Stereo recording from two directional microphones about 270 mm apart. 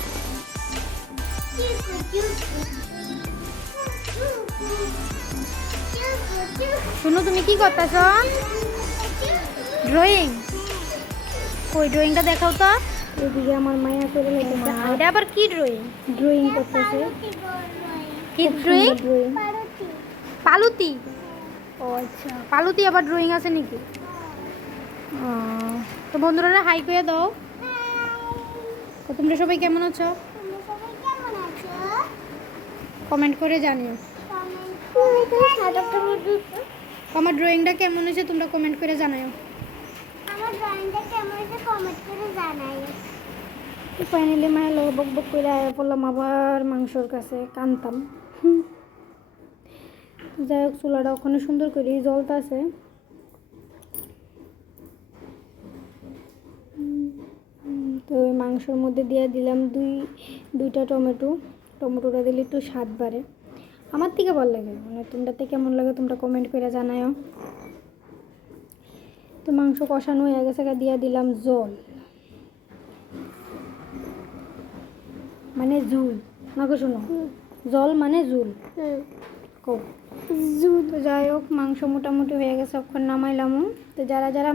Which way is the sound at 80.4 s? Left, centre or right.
Centre.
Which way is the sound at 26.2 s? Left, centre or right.
Centre.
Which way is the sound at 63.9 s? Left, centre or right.
Centre.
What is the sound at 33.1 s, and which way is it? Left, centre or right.
A woman's voice, right.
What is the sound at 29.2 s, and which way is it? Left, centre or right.
A woman's voice, right.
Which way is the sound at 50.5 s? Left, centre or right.
Centre.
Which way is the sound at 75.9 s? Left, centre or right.
Centre.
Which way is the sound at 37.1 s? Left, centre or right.
Right.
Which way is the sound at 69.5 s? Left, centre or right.
Centre.